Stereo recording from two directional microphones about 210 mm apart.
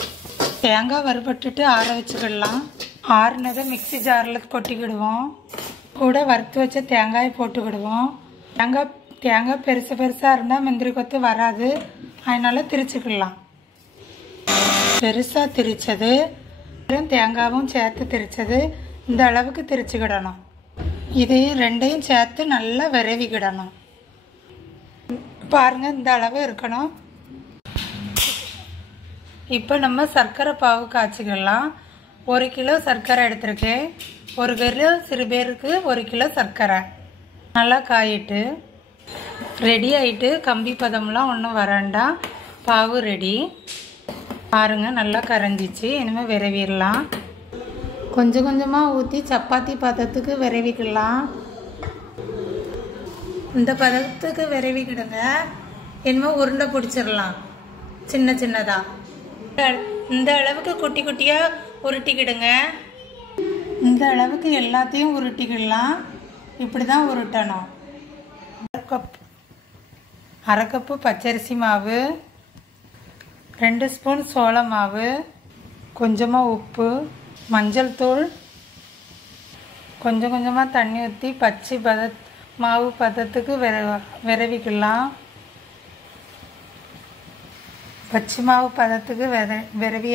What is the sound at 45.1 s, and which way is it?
Speech, 5° right (ahead or behind).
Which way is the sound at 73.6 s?
10° right (ahead or behind).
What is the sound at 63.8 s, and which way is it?
A woman's voice, 15° left (ahead or behind).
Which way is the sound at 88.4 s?
10° right (ahead or behind).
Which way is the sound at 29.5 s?
5° right (ahead or behind).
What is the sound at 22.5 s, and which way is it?
A woman's voice, 5° right (ahead or behind).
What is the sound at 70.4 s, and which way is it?
A woman's voice, centre (ahead or behind).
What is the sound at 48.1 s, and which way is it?
A woman's voice, 5° right (ahead or behind).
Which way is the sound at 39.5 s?
5° right (ahead or behind).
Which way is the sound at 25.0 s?
Centre (ahead or behind).